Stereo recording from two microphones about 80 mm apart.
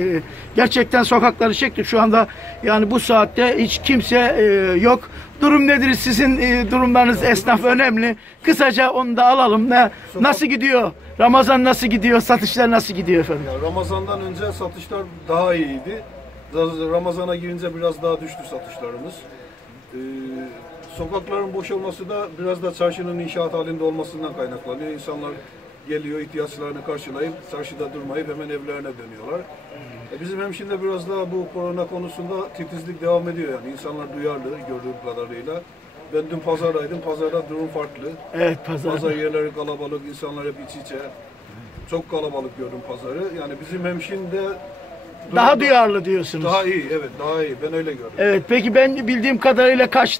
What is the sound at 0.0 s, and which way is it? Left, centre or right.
A man's voice, right.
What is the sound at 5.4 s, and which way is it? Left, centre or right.
A man's voice, right.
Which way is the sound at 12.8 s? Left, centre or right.
Centre.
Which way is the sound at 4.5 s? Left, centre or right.
Right.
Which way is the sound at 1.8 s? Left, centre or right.
Right.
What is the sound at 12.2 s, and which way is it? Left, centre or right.
A man's voice, right.